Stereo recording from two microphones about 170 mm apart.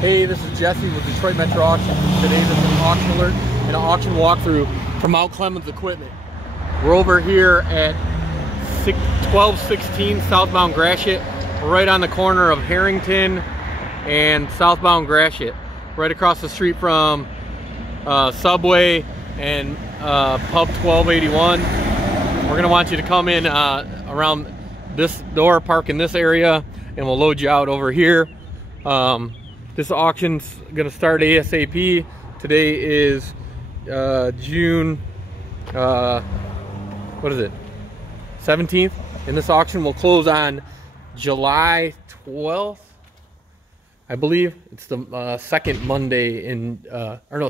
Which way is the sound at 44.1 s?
15° right (ahead or behind).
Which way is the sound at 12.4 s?
15° left (ahead or behind).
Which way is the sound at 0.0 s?
20° right (ahead or behind).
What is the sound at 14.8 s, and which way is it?
Speech, 5° left (ahead or behind).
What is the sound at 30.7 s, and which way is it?
Speech, 5° right (ahead or behind).